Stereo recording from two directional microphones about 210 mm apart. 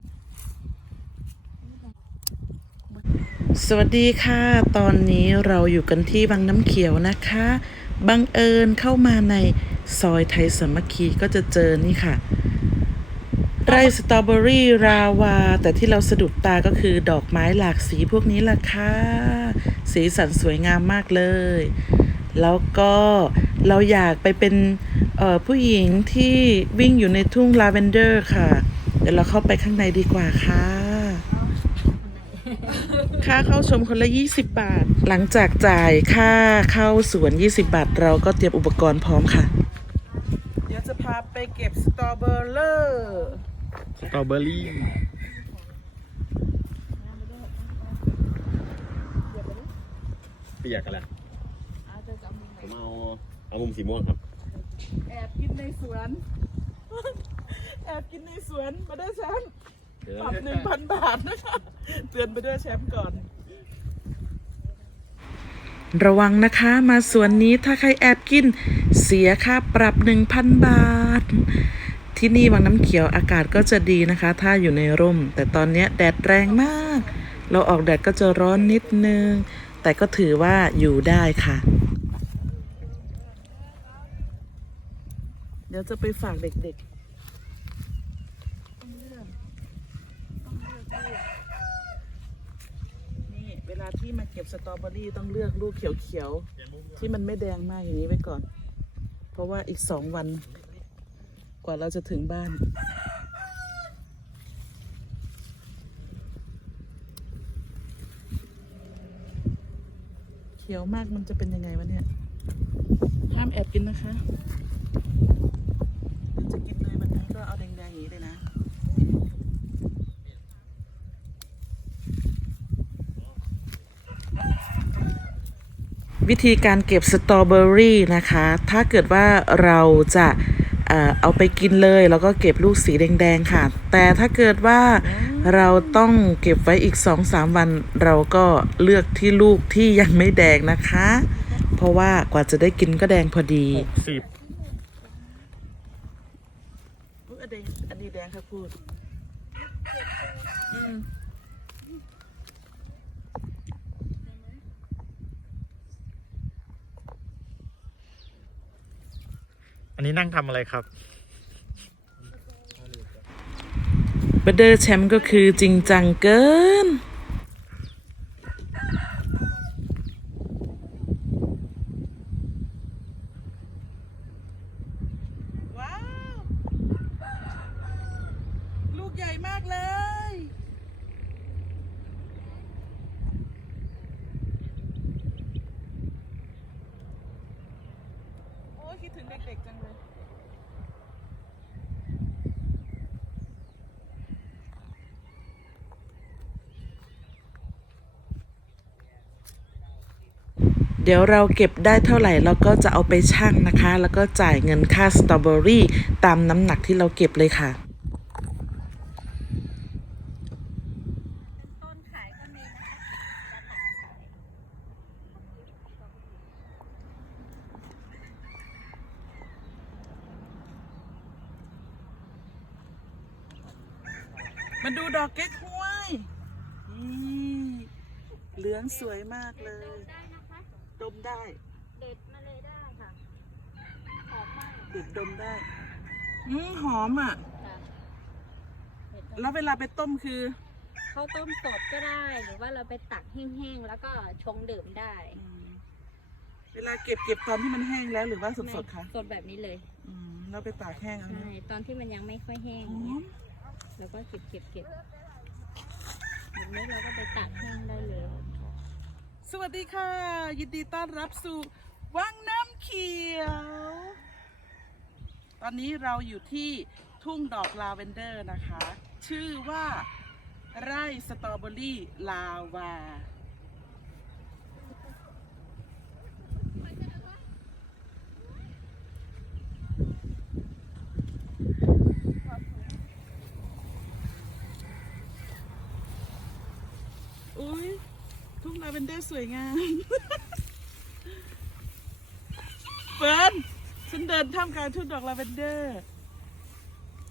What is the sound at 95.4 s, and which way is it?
Speech, 15° left (ahead or behind).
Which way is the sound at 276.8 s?
35° right (ahead or behind).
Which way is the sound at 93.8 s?
Centre (ahead or behind).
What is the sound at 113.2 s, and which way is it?
Speech, 25° left (ahead or behind).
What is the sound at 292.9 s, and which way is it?
Fowl, 30° left (ahead or behind).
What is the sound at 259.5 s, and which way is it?
Speech, 5° right (ahead or behind).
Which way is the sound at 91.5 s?
40° right (ahead or behind).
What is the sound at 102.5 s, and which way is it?
Crowing, 25° right (ahead or behind).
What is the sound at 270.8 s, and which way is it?
Speech, 5° right (ahead or behind).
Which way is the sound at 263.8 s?
35° right (ahead or behind).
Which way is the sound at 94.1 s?
Centre (ahead or behind).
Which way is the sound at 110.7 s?
15° left (ahead or behind).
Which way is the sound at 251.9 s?
30° left (ahead or behind).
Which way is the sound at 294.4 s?
5° left (ahead or behind).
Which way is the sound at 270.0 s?
30° right (ahead or behind).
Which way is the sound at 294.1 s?
Centre (ahead or behind).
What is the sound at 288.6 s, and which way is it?
Speech, centre (ahead or behind).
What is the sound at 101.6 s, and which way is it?
Speech, 15° left (ahead or behind).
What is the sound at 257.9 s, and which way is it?
Speech, 30° left (ahead or behind).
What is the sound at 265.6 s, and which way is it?
Speech, 5° right (ahead or behind).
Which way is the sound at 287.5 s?
Centre (ahead or behind).